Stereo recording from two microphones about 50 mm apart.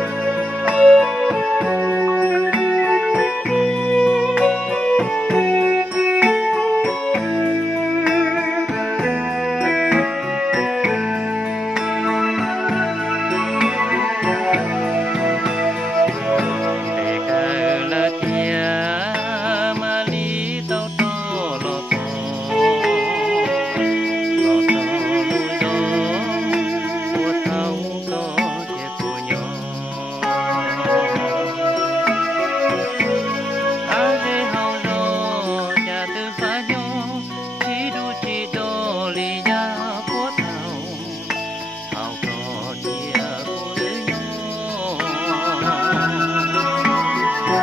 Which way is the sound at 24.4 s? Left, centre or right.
Right.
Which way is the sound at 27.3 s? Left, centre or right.
Centre.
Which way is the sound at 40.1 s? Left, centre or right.
Centre.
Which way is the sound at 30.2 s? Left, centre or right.
Centre.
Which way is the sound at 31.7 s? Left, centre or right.
Centre.